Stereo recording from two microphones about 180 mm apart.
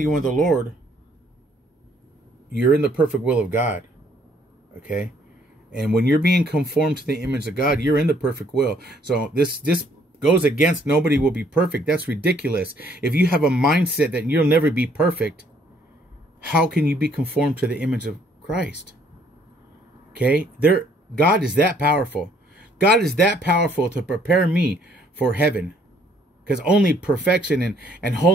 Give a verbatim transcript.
with the Lord, you're in the perfect will of God. Okay? And when you're being conformed to the image of God, you're in the perfect will. So this this goes against nobody will be perfect. That's ridiculous. If you have a mindset that you'll never be perfect, how can you be conformed to the image of Christ? Okay? There, God is that powerful. God is that powerful to prepare me for heaven. Because only perfection and, and holiness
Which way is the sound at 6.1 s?
65° right (ahead or behind).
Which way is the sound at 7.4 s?
55° left (ahead or behind).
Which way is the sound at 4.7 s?
10° right (ahead or behind).